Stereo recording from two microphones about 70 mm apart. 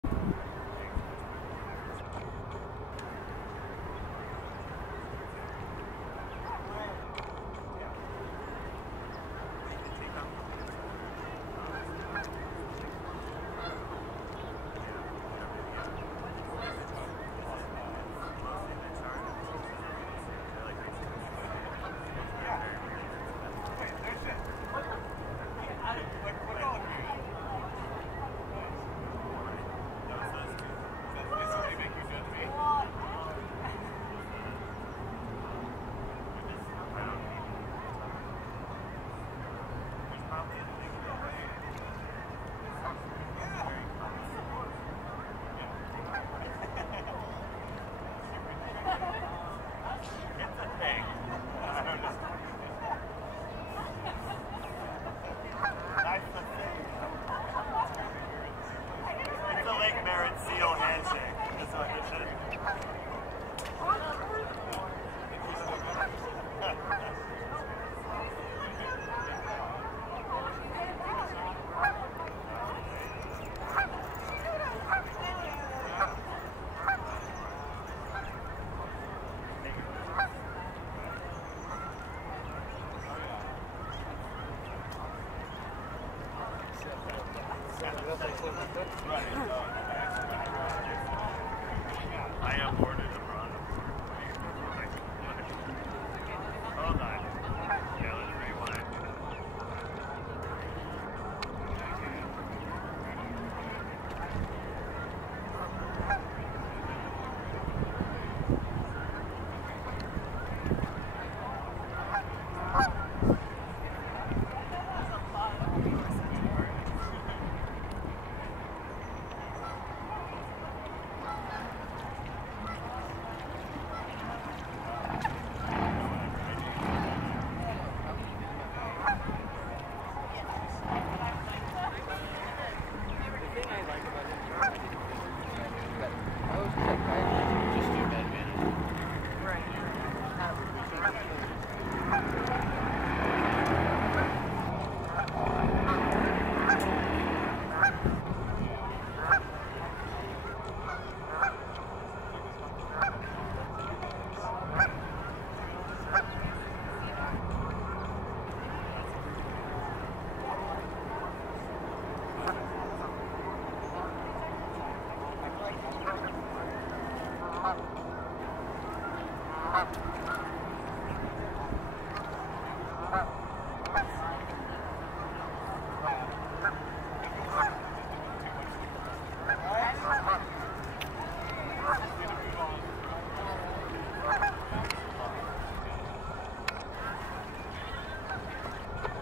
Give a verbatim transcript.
I am boarded abroad. Hold on. Yeah, let's rewind.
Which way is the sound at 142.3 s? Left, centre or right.
Left.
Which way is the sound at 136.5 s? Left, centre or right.
Left.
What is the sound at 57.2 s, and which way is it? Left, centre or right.
Chatter, left.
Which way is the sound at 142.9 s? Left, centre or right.
Centre.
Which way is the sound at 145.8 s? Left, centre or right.
Centre.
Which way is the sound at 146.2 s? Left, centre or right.
Left.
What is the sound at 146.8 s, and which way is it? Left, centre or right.
Vehicle, left.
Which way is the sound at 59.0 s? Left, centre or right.
Left.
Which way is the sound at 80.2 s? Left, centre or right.
Right.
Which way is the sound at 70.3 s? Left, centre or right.
Left.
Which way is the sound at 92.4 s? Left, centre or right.
Left.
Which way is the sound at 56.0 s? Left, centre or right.
Left.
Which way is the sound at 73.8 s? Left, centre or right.
Right.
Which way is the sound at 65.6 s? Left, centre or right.
Left.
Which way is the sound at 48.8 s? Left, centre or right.
Left.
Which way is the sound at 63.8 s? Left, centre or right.
Left.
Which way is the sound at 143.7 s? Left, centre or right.
Centre.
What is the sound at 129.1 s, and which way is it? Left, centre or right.
Goose, right.